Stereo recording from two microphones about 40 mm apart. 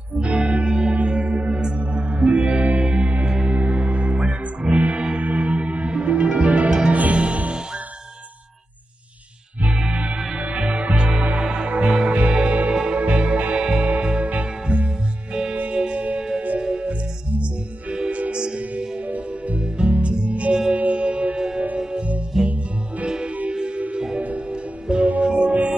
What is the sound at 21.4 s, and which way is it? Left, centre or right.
Music, centre.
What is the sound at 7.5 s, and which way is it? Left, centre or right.
Music, right.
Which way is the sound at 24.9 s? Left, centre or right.
Right.